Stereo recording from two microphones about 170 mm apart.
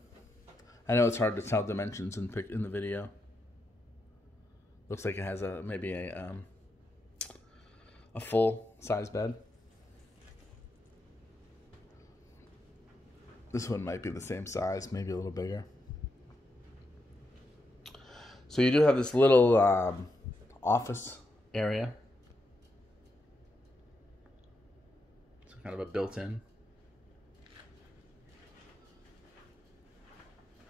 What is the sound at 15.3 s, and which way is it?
Speech, 20° left (ahead or behind).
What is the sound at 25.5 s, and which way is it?
Speech, 5° right (ahead or behind).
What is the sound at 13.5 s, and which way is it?
Speech, 15° left (ahead or behind).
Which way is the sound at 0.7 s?
15° left (ahead or behind).